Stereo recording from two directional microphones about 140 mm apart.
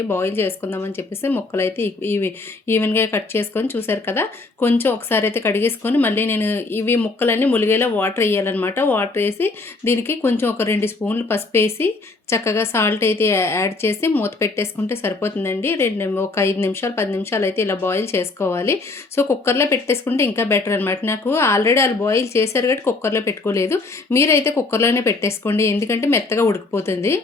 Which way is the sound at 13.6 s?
20° left (ahead or behind).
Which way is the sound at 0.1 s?
15° left (ahead or behind).